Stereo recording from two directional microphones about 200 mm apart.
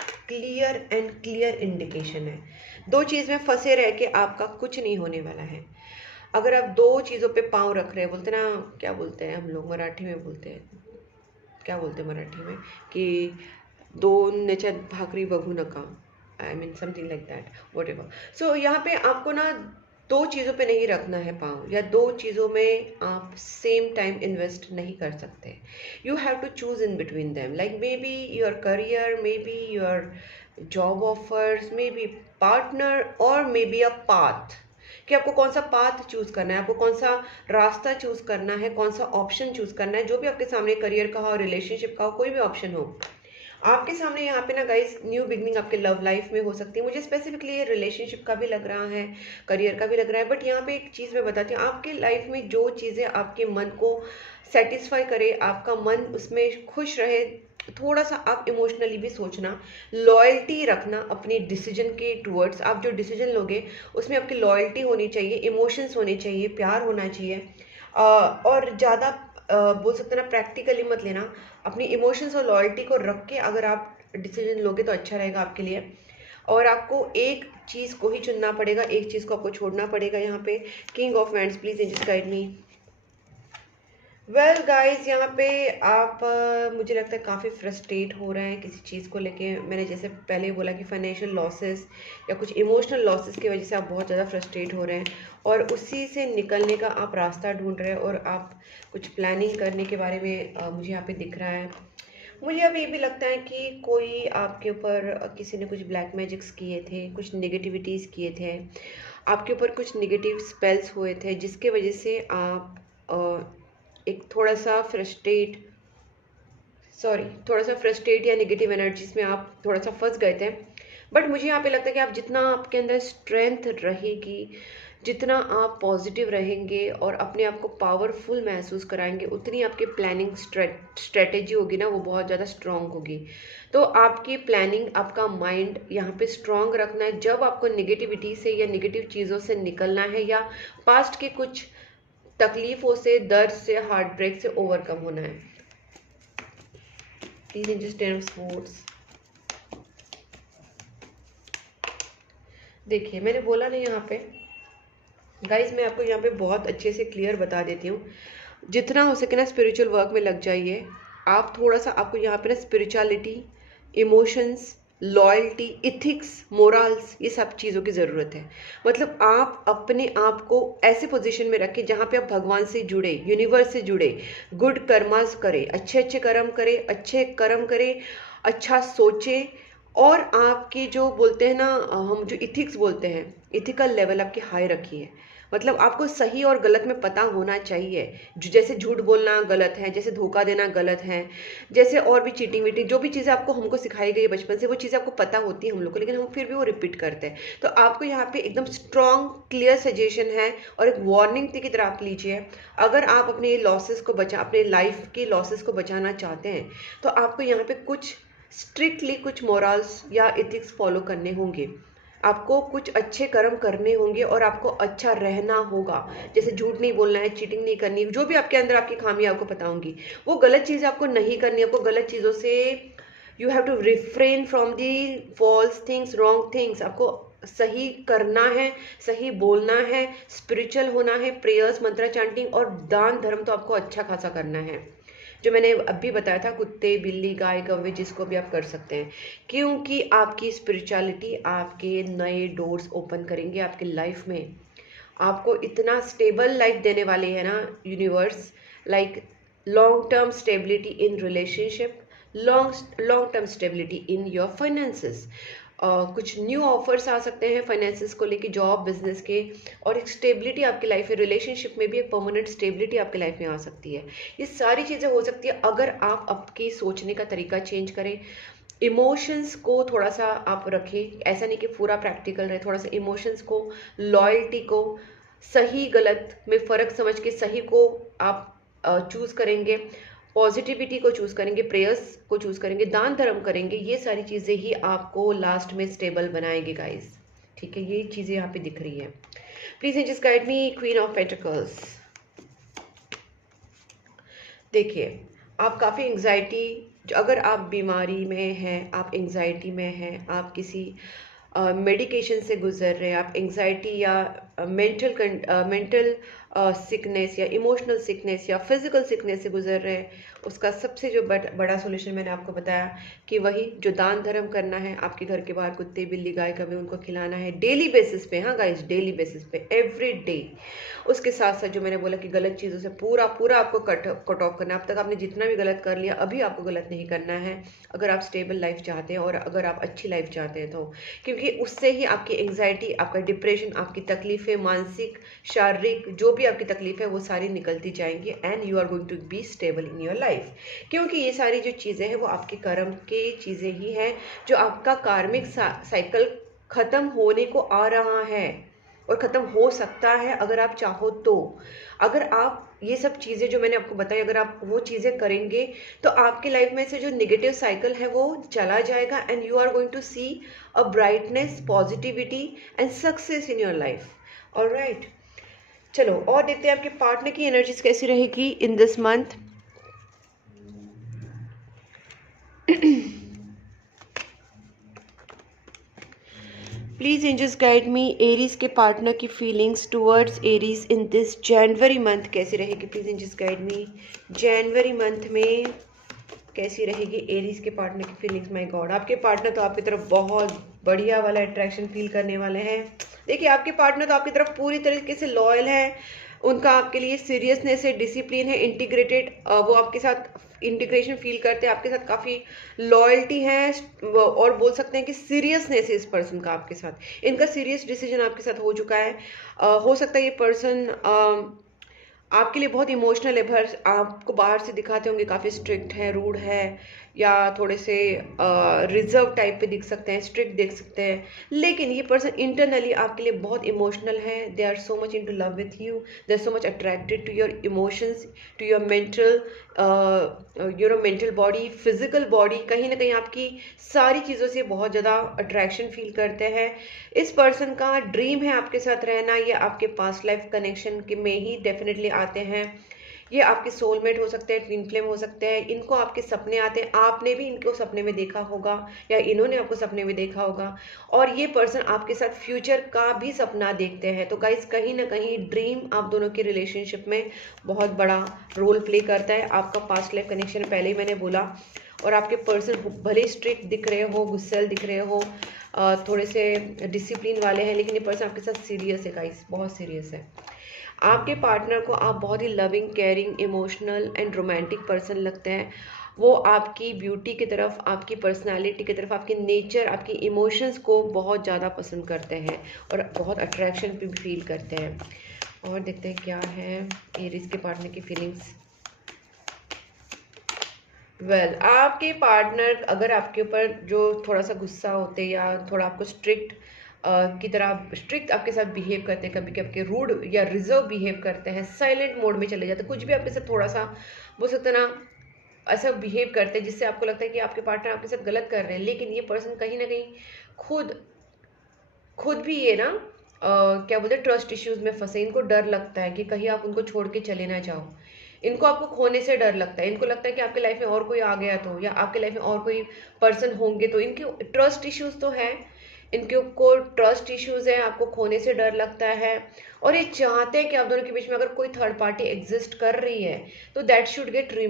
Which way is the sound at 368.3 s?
5° right (ahead or behind).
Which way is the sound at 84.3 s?
40° right (ahead or behind).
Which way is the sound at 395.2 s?
45° right (ahead or behind).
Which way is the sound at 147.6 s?
45° right (ahead or behind).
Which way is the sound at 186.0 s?
50° right (ahead or behind).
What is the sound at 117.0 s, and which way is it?
A woman's voice, 45° right (ahead or behind).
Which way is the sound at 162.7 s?
50° right (ahead or behind).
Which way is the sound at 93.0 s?
45° right (ahead or behind).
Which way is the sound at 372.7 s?
40° right (ahead or behind).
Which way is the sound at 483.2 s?
40° right (ahead or behind).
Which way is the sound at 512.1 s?
50° right (ahead or behind).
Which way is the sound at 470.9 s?
40° right (ahead or behind).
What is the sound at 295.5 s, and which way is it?
A woman's voice, 45° right (ahead or behind).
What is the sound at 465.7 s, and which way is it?
Speech, 50° right (ahead or behind).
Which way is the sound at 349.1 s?
50° right (ahead or behind).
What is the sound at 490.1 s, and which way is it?
Typing, 25° right (ahead or behind).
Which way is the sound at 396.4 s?
45° right (ahead or behind).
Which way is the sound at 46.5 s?
50° right (ahead or behind).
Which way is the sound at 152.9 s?
45° right (ahead or behind).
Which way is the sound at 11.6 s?
50° right (ahead or behind).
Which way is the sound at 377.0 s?
40° right (ahead or behind).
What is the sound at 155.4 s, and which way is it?
Speech, 45° right (ahead or behind).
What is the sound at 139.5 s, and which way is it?
Speech, 50° right (ahead or behind).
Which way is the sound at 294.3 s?
45° right (ahead or behind).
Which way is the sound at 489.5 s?
30° right (ahead or behind).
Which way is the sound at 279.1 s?
50° right (ahead or behind).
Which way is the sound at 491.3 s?
45° right (ahead or behind).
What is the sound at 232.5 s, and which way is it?
Speech, 50° right (ahead or behind).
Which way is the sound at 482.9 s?
30° right (ahead or behind).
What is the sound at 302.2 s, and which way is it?
A woman's voice, 45° right (ahead or behind).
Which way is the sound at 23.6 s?
50° right (ahead or behind).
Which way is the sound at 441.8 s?
45° right (ahead or behind).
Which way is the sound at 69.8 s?
50° right (ahead or behind).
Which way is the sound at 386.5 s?
40° right (ahead or behind).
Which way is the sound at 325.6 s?
50° right (ahead or behind).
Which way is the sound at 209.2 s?
50° right (ahead or behind).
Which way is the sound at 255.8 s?
50° right (ahead or behind).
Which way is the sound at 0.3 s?
45° right (ahead or behind).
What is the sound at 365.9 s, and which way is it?
A woman's voice, 40° right (ahead or behind).